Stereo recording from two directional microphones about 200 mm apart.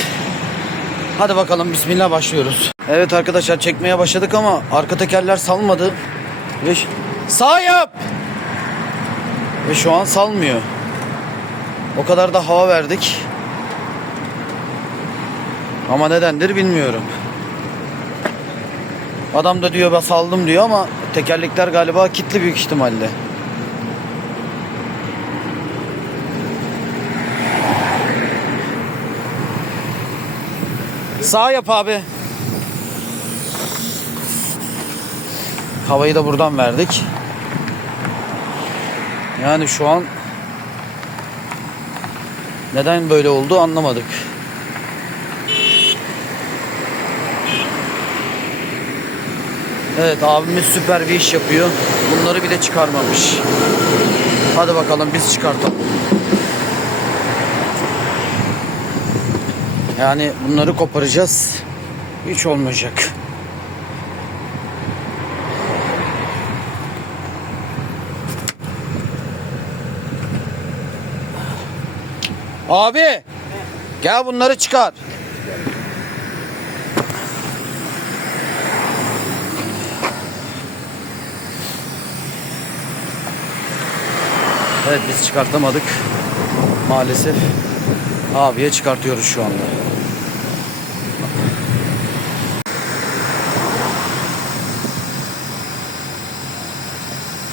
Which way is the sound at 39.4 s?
Centre (ahead or behind).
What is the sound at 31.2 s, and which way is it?
Speech, 15° right (ahead or behind).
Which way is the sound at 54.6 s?
15° right (ahead or behind).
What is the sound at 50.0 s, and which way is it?
Speech, 5° right (ahead or behind).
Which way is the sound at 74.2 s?
Centre (ahead or behind).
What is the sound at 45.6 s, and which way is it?
Vehicle, 55° right (ahead or behind).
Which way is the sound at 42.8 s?
10° right (ahead or behind).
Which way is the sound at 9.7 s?
Centre (ahead or behind).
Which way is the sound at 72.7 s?
30° right (ahead or behind).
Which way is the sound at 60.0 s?
15° right (ahead or behind).